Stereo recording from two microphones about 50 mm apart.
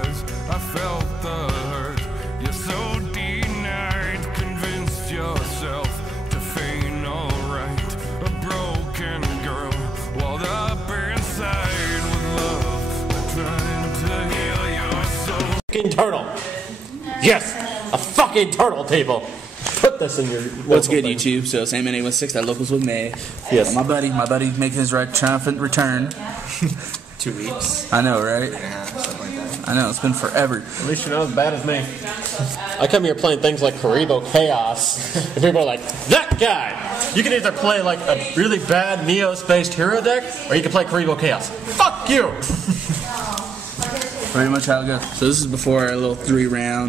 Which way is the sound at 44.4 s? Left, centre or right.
Right.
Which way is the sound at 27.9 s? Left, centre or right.
Right.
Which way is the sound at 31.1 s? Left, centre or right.
Left.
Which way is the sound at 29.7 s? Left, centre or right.
Right.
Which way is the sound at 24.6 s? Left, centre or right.
Right.